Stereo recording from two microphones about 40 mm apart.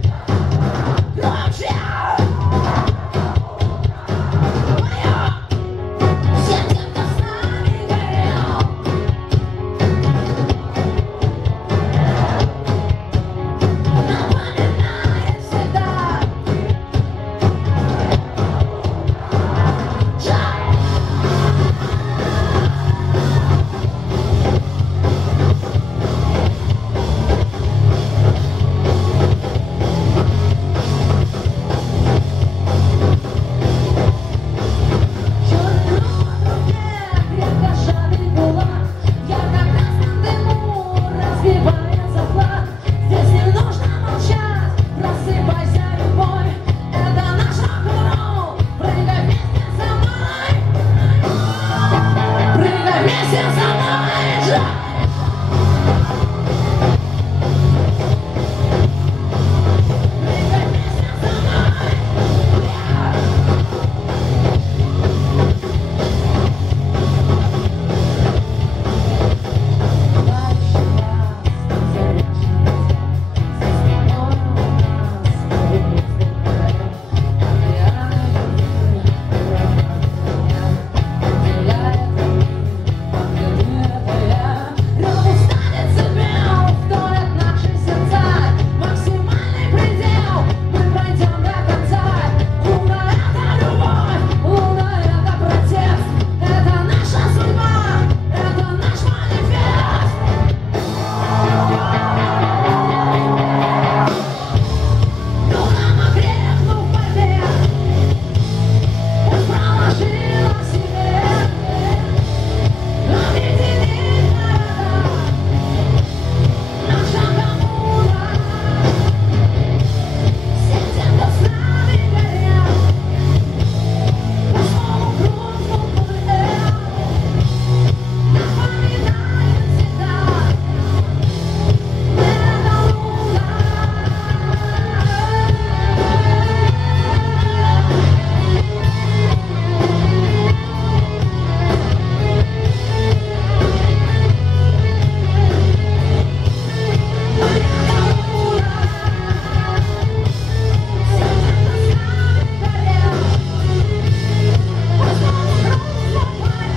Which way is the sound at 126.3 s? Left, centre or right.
Centre.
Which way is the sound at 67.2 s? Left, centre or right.
Centre.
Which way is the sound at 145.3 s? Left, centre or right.
Centre.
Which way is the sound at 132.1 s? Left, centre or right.
Centre.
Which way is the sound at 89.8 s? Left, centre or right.
Centre.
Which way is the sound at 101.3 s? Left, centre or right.
Centre.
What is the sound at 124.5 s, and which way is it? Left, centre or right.
Music, centre.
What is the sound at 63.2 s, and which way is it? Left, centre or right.
Music, centre.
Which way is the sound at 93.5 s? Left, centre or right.
Centre.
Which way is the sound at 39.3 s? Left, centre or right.
Centre.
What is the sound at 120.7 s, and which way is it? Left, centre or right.
Music, centre.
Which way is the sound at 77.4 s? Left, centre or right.
Centre.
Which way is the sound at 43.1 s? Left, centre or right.
Centre.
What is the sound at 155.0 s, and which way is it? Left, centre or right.
Music, centre.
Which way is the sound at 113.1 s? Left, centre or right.
Centre.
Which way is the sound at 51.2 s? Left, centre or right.
Centre.